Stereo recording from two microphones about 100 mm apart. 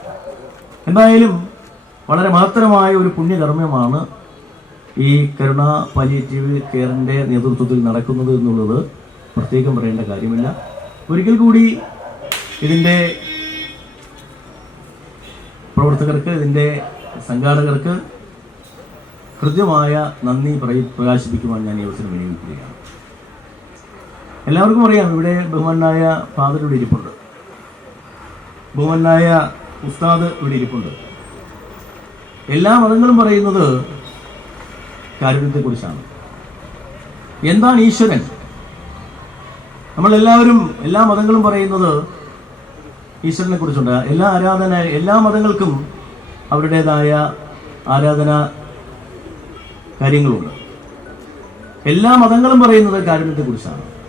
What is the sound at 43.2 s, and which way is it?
A man's voice, 40° right (ahead or behind).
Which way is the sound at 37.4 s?
40° right (ahead or behind).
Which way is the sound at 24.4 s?
35° right (ahead or behind).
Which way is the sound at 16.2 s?
35° right (ahead or behind).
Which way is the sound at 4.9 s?
35° right (ahead or behind).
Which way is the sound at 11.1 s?
35° right (ahead or behind).